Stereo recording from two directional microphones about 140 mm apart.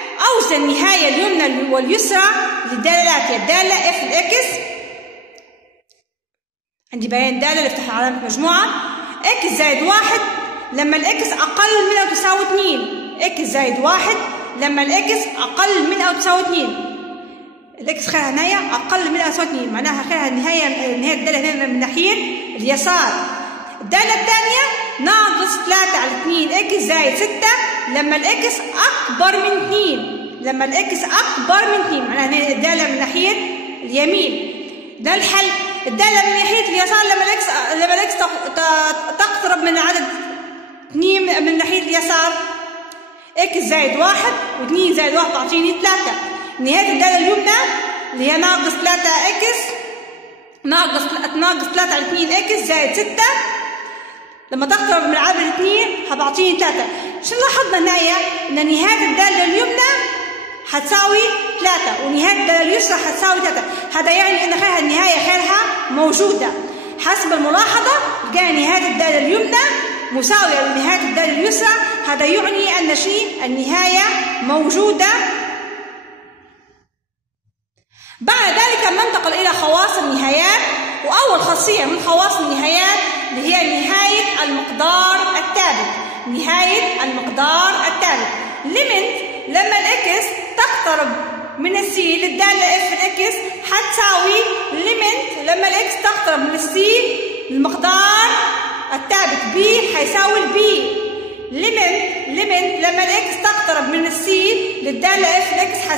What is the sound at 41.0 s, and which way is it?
A woman's voice, 15° right (ahead or behind).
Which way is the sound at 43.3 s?
15° right (ahead or behind).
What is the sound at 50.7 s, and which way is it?
A woman's voice, 15° right (ahead or behind).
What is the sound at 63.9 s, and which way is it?
A woman's voice, 15° right (ahead or behind).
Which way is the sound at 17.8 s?
15° right (ahead or behind).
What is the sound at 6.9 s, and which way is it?
A woman's voice, 15° right (ahead or behind).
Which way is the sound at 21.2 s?
15° right (ahead or behind).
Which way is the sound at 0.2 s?
15° right (ahead or behind).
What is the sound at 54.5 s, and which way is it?
A woman's voice, 15° right (ahead or behind).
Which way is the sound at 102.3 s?
15° right (ahead or behind).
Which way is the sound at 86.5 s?
15° right (ahead or behind).